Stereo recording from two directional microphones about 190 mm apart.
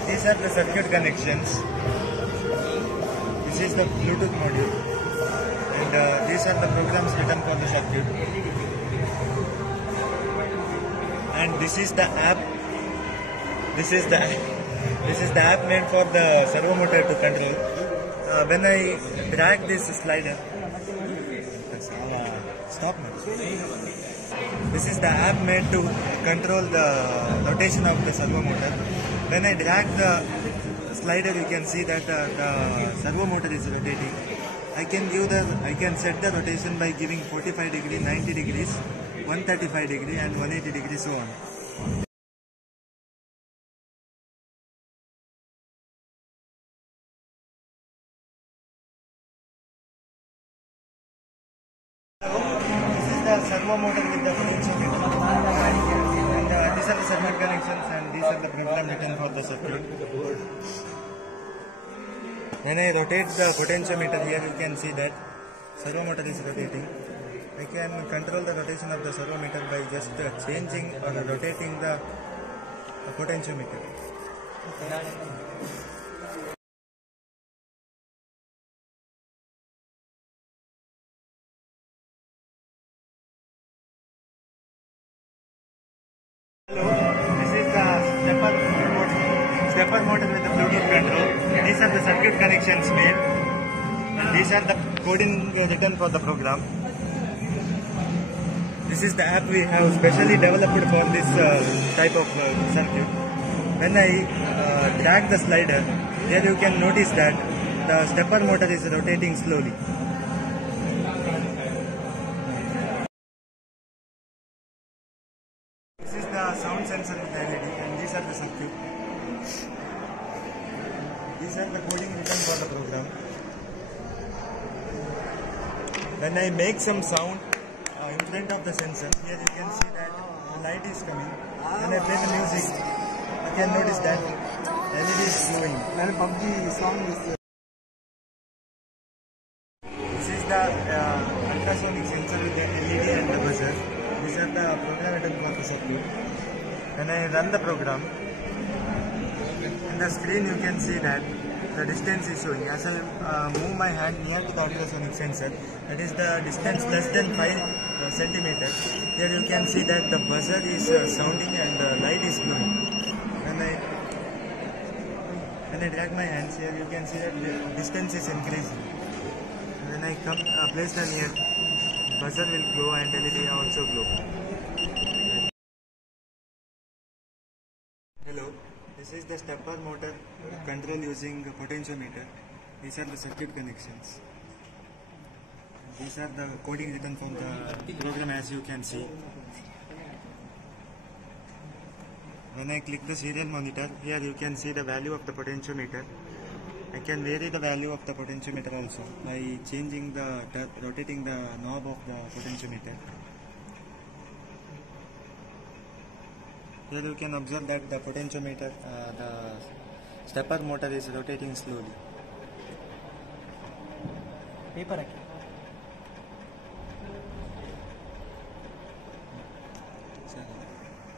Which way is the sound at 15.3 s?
55° right (ahead or behind).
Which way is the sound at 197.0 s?
20° right (ahead or behind).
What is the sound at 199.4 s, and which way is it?
Speech, 70° right (ahead or behind).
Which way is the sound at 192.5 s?
50° right (ahead or behind).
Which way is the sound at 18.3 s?
70° right (ahead or behind).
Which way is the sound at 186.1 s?
60° right (ahead or behind).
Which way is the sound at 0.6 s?
65° right (ahead or behind).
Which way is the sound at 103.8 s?
60° right (ahead or behind).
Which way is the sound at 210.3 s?
50° right (ahead or behind).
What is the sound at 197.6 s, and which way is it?
A man's voice, 40° right (ahead or behind).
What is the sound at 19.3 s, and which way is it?
Speech, 60° right (ahead or behind).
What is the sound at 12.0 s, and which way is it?
Speech, 55° right (ahead or behind).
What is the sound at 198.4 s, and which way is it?
A man's voice, 60° right (ahead or behind).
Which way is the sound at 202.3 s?
Centre (ahead or behind).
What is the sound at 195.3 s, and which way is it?
Speech, 5° right (ahead or behind).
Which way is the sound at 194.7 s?
30° right (ahead or behind).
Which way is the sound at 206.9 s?
35° right (ahead or behind).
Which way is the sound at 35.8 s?
45° right (ahead or behind).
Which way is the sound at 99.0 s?
65° right (ahead or behind).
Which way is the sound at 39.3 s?
50° right (ahead or behind).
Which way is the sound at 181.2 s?
55° right (ahead or behind).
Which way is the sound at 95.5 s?
35° right (ahead or behind).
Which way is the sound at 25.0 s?
55° right (ahead or behind).